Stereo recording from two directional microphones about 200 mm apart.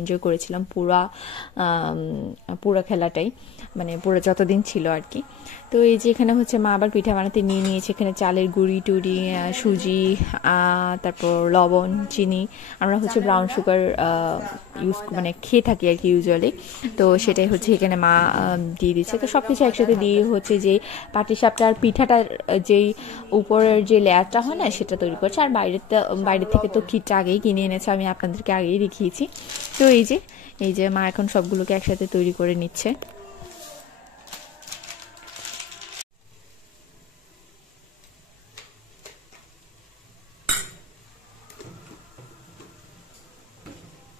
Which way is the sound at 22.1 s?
35° left (ahead or behind).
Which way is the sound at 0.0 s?
40° left (ahead or behind).